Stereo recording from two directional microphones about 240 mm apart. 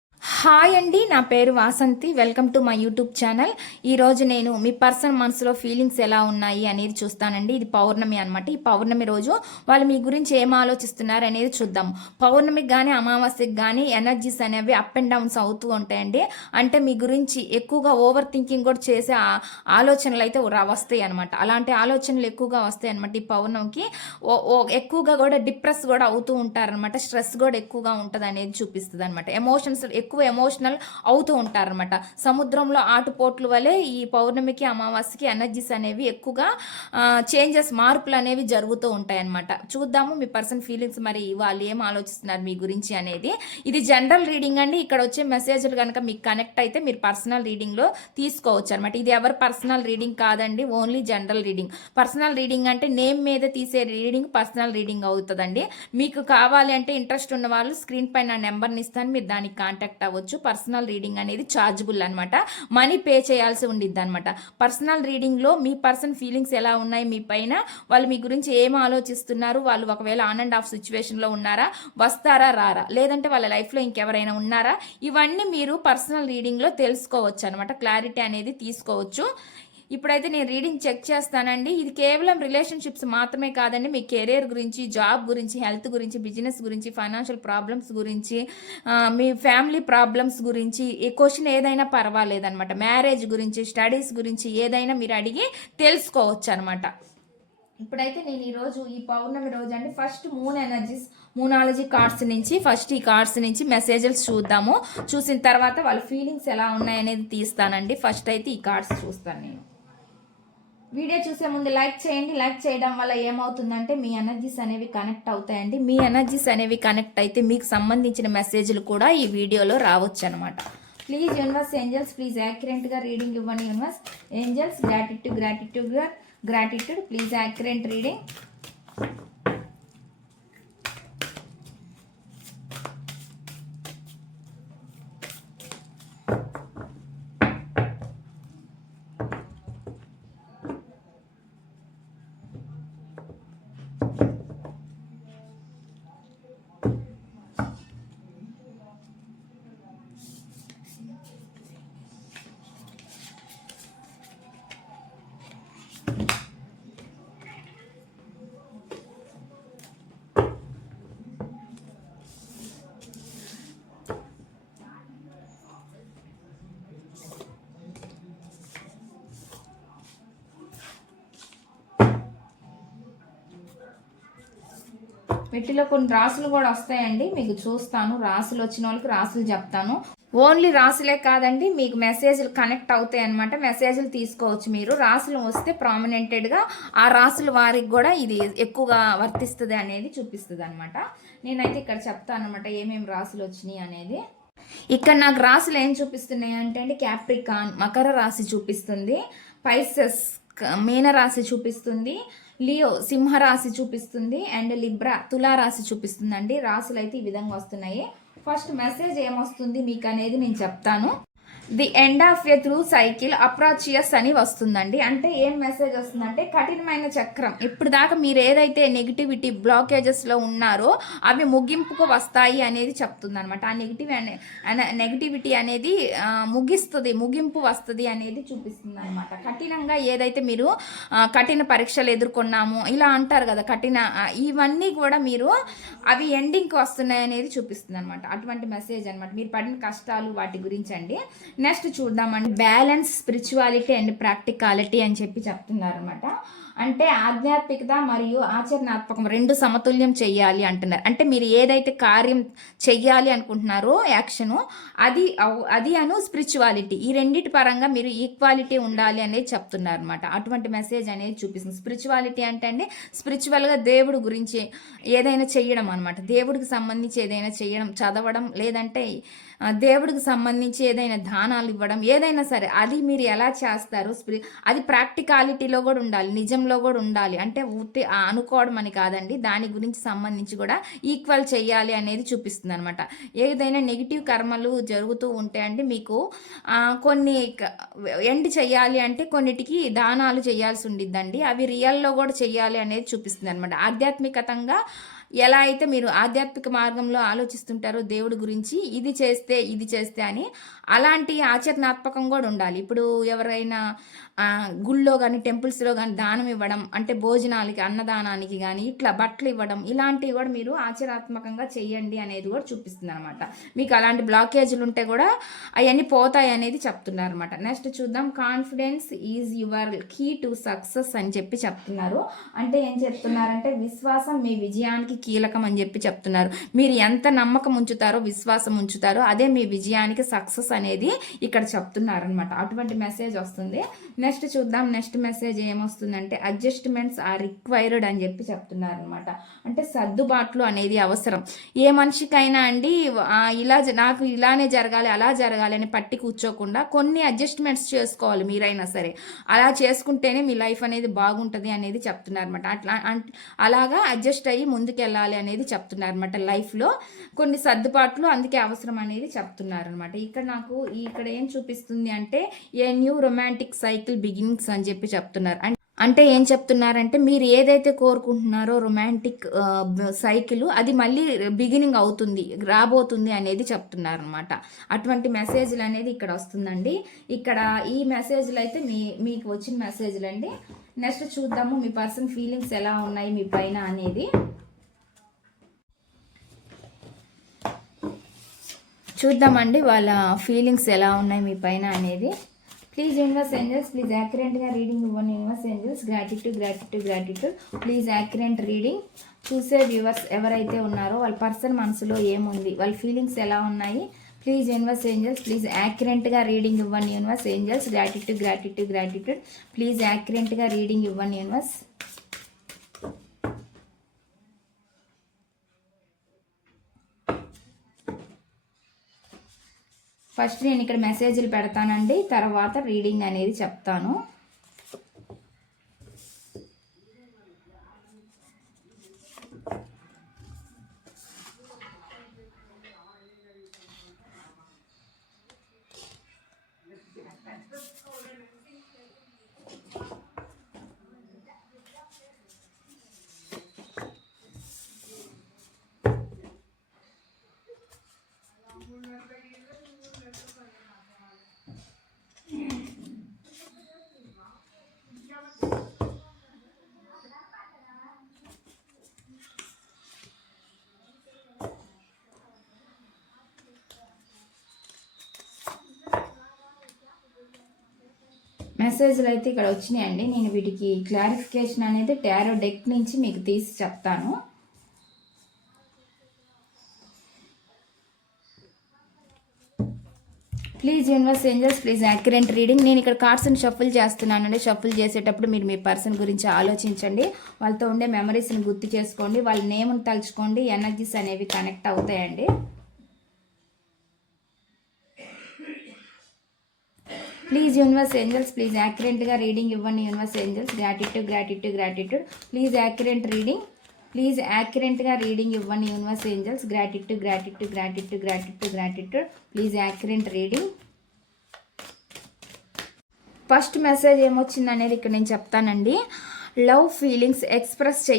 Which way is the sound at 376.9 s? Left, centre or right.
Left.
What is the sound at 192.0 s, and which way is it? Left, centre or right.
A woman's voice, left.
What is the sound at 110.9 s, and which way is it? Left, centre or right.
A woman's voice, left.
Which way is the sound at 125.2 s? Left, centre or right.
Left.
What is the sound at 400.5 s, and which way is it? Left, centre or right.
A woman's voice, left.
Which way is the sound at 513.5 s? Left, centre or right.
Left.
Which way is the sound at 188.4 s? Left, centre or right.
Left.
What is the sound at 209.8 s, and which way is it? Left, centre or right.
A woman's voice, left.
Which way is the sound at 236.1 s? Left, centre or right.
Left.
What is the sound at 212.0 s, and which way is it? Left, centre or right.
A woman's voice, left.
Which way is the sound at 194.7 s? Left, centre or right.
Left.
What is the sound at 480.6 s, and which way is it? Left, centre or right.
A woman's voice, left.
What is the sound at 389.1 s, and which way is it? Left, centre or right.
A woman's voice, left.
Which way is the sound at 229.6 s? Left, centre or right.
Left.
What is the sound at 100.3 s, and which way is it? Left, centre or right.
A woman's voice, left.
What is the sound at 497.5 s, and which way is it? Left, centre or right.
A woman's voice, left.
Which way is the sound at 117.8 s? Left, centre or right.
Left.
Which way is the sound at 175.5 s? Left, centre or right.
Left.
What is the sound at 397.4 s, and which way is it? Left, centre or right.
A woman's voice, left.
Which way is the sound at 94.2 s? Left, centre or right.
Left.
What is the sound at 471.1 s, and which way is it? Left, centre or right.
A woman's voice, left.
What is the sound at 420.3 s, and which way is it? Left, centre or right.
A woman's voice, left.